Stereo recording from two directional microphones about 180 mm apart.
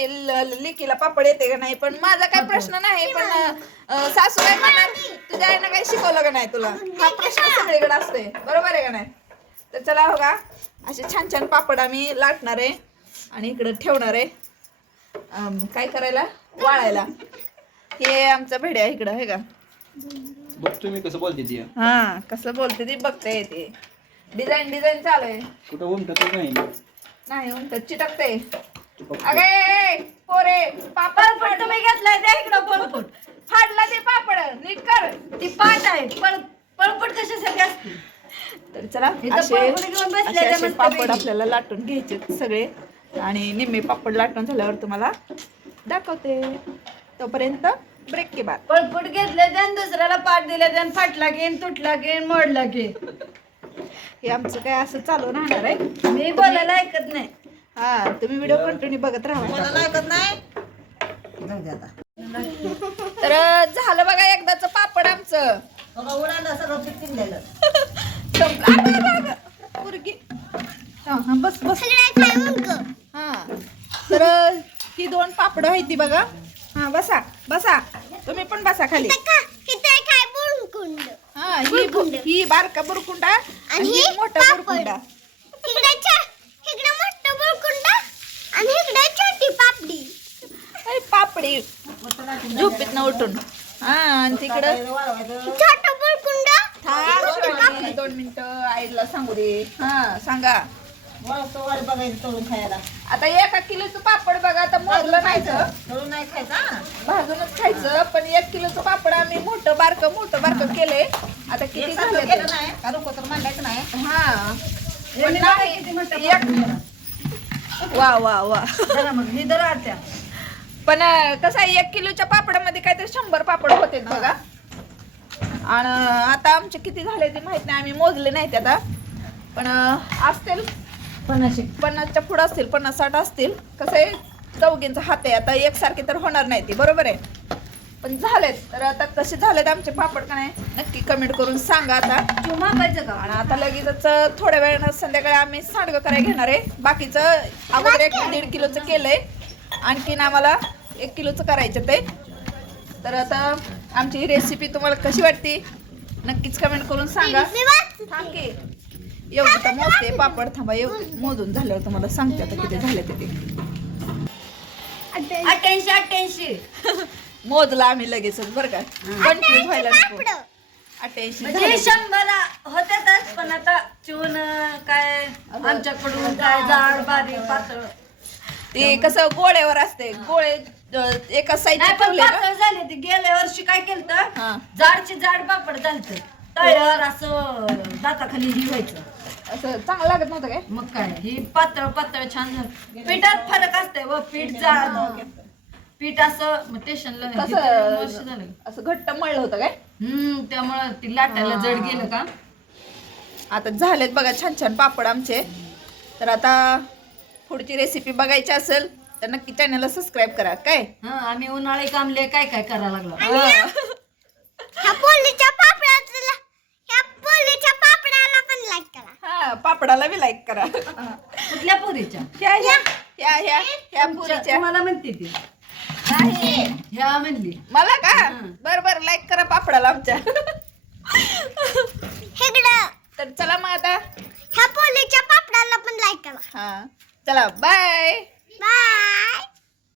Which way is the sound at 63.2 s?
10° right (ahead or behind).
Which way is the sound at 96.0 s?
15° right (ahead or behind).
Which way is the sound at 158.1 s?
10° right (ahead or behind).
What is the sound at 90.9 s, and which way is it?
A child's voice, centre (ahead or behind).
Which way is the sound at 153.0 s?
5° right (ahead or behind).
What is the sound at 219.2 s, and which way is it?
A woman's voice, 10° right (ahead or behind).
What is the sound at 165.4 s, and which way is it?
A woman's voice, 10° left (ahead or behind).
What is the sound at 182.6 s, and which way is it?
A woman's voice, 35° left (ahead or behind).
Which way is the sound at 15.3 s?
25° right (ahead or behind).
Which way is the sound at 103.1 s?
15° right (ahead or behind).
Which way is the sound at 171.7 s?
15° left (ahead or behind).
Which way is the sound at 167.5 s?
10° right (ahead or behind).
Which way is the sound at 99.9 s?
20° right (ahead or behind).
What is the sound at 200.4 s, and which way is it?
A woman's voice, 25° left (ahead or behind).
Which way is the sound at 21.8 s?
30° left (ahead or behind).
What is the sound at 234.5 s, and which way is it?
A child's voice, 15° left (ahead or behind).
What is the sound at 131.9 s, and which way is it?
A woman's voice, 10° right (ahead or behind).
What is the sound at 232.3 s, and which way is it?
A child's voice, 5° left (ahead or behind).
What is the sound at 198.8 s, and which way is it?
Speech, centre (ahead or behind).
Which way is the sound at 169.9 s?
20° left (ahead or behind).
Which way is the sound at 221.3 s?
10° right (ahead or behind).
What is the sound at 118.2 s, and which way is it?
Speech, 15° right (ahead or behind).